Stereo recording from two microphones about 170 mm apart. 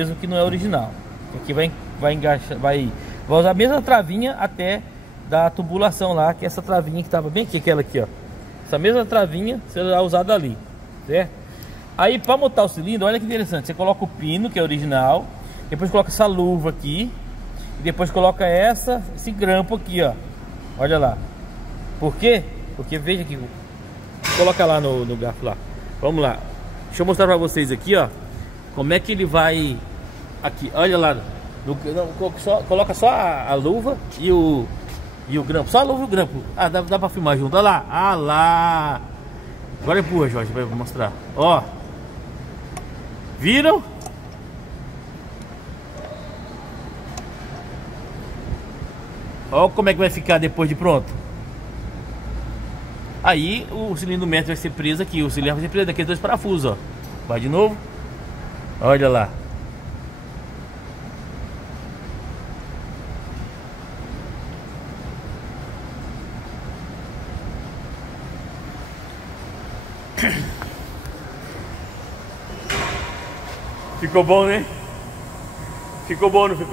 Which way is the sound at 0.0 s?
15° right (ahead or behind).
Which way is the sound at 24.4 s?
15° right (ahead or behind).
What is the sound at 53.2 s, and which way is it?
Speech, centre (ahead or behind).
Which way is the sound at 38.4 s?
5° right (ahead or behind).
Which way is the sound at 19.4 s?
15° right (ahead or behind).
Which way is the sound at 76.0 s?
5° right (ahead or behind).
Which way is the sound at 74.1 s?
10° right (ahead or behind).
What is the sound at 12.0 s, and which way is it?
A man's voice, 10° right (ahead or behind).